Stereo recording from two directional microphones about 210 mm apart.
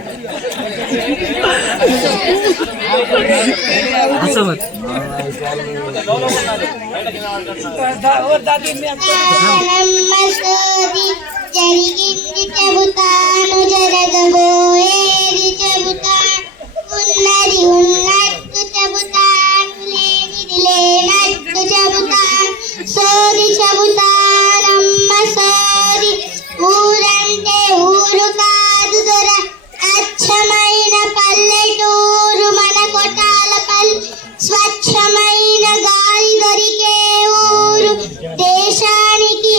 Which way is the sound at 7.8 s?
35° right (ahead or behind).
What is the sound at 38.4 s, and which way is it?
Child singing, 40° right (ahead or behind).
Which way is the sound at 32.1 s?
40° right (ahead or behind).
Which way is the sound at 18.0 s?
40° right (ahead or behind).